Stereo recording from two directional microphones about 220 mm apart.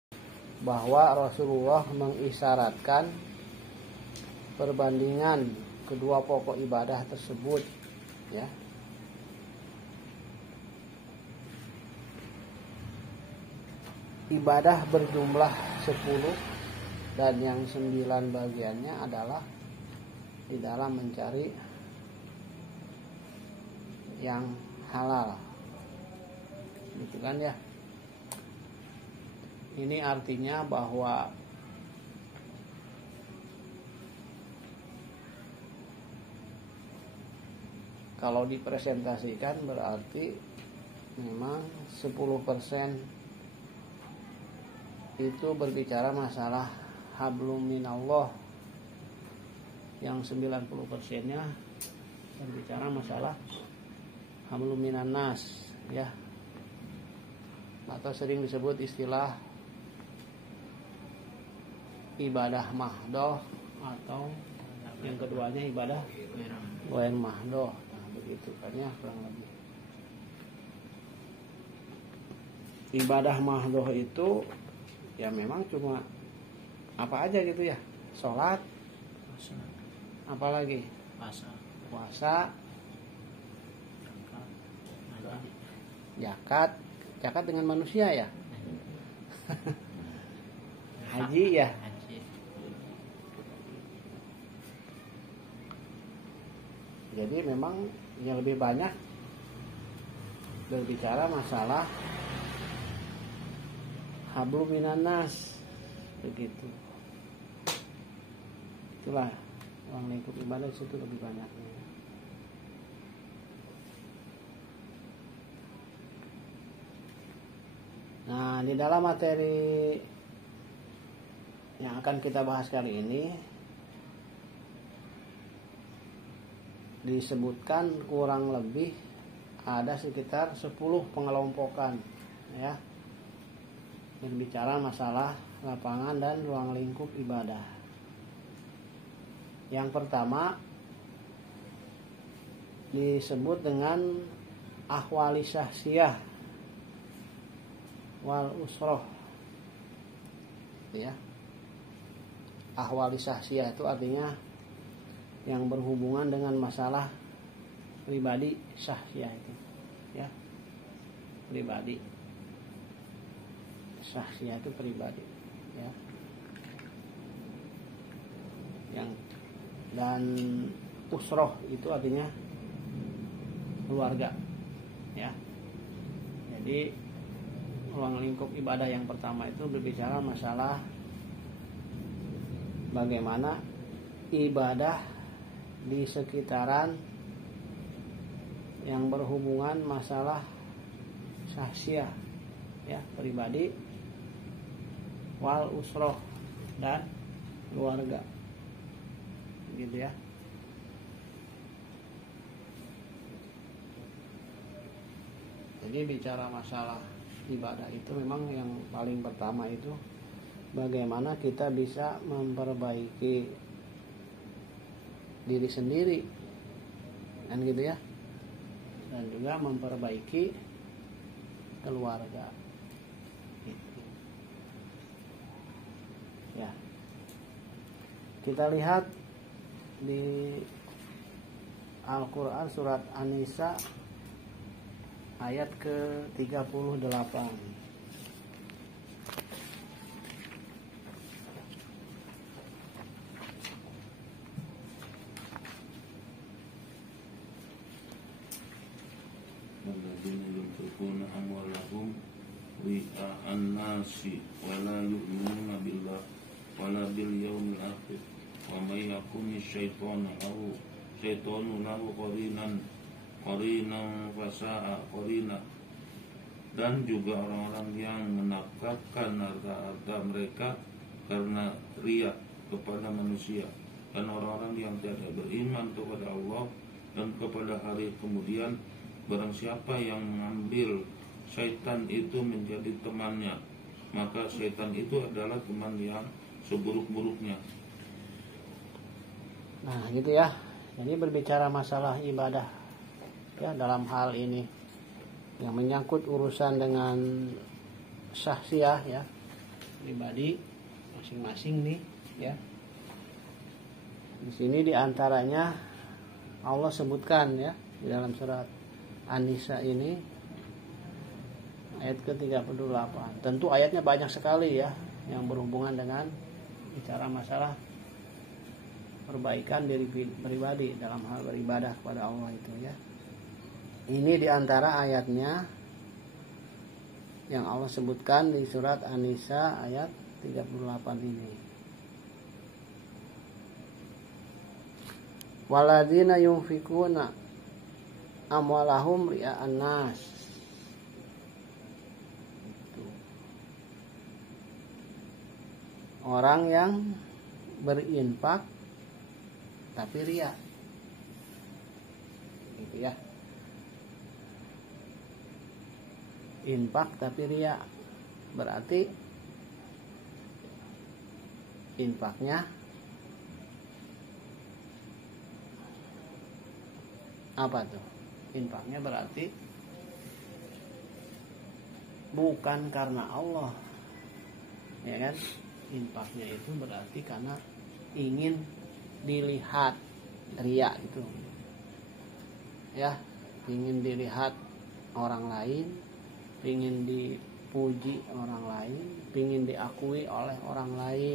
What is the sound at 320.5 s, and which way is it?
Speech, 20° right (ahead or behind).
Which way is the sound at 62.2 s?
20° right (ahead or behind).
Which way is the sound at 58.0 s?
20° right (ahead or behind).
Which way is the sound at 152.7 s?
20° right (ahead or behind).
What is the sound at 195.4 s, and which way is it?
Speech, 25° right (ahead or behind).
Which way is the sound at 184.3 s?
20° right (ahead or behind).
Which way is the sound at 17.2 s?
20° right (ahead or behind).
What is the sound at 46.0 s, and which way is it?
A man's voice, 20° right (ahead or behind).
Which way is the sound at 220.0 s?
25° right (ahead or behind).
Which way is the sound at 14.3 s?
15° right (ahead or behind).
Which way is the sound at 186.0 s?
25° right (ahead or behind).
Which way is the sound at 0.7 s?
15° right (ahead or behind).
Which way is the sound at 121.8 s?
20° right (ahead or behind).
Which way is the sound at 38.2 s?
20° right (ahead or behind).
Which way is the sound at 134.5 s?
20° right (ahead or behind).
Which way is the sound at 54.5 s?
25° right (ahead or behind).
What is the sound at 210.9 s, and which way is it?
Speech, 20° right (ahead or behind).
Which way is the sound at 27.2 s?
25° right (ahead or behind).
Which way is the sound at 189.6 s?
20° right (ahead or behind).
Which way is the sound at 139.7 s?
25° right (ahead or behind).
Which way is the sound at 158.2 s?
25° right (ahead or behind).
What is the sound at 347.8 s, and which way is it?
Speech, 25° right (ahead or behind).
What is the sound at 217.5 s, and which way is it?
A man's voice, 20° right (ahead or behind).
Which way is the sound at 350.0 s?
20° right (ahead or behind).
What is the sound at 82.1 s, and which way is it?
Speech, 25° right (ahead or behind).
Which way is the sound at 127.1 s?
20° right (ahead or behind).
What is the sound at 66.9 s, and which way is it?
Speech, 25° right (ahead or behind).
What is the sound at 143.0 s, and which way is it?
Speech, 25° right (ahead or behind).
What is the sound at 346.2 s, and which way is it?
Speech, 30° right (ahead or behind).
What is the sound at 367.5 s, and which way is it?
A man's voice, 25° right (ahead or behind).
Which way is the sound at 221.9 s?
25° right (ahead or behind).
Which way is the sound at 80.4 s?
30° right (ahead or behind).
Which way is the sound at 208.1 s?
20° right (ahead or behind).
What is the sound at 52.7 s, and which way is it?
Speech, 25° right (ahead or behind).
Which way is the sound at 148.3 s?
25° right (ahead or behind).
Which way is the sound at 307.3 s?
25° right (ahead or behind).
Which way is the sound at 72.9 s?
30° right (ahead or behind).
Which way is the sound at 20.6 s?
20° right (ahead or behind).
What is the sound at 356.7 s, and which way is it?
Speech, 25° right (ahead or behind).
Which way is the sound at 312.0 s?
20° right (ahead or behind).